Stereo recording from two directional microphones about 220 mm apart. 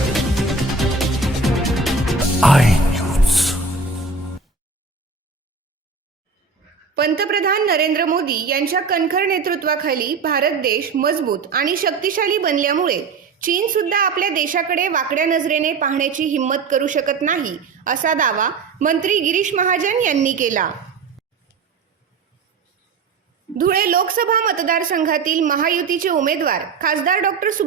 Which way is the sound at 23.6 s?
40° right (ahead or behind).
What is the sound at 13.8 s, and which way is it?
A woman's voice, 40° right (ahead or behind).